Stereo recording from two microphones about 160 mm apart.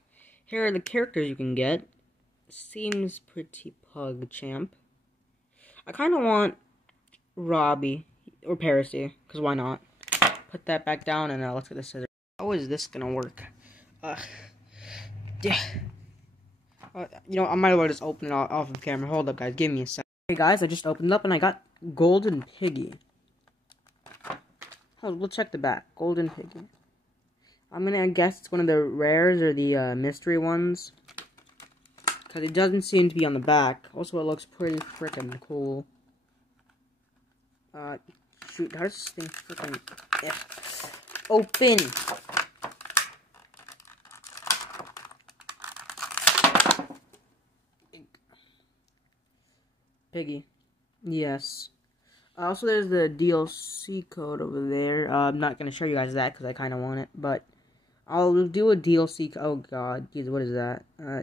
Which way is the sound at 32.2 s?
30° left (ahead or behind).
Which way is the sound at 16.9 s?
Centre (ahead or behind).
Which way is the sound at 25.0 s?
30° left (ahead or behind).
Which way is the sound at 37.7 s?
20° left (ahead or behind).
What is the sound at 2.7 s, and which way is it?
Speech, 10° left (ahead or behind).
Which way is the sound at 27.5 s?
25° left (ahead or behind).